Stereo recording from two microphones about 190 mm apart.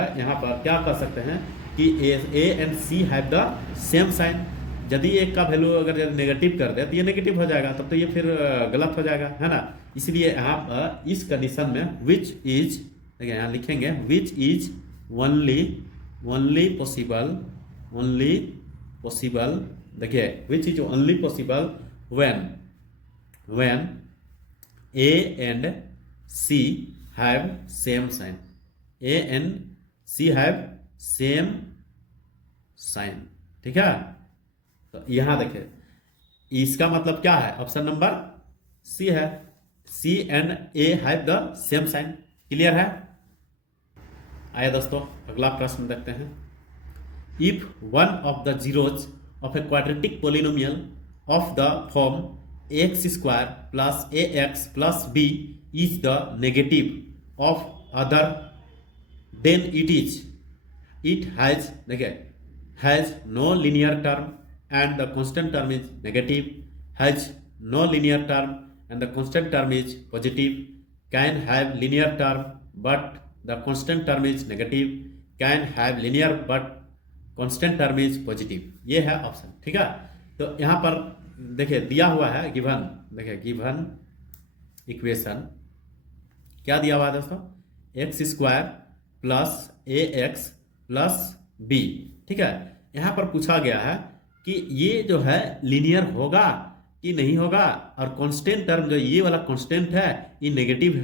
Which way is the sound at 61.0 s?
60° left (ahead or behind).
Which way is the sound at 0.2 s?
55° left (ahead or behind).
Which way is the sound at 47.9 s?
55° left (ahead or behind).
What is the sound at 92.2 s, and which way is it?
Speech, 60° left (ahead or behind).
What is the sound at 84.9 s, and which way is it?
Speech, 60° left (ahead or behind).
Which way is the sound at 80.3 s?
60° left (ahead or behind).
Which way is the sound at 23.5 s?
60° left (ahead or behind).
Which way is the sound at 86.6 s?
60° left (ahead or behind).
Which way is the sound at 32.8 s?
55° left (ahead or behind).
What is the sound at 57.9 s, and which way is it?
Speech, 60° left (ahead or behind).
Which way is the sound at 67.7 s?
55° left (ahead or behind).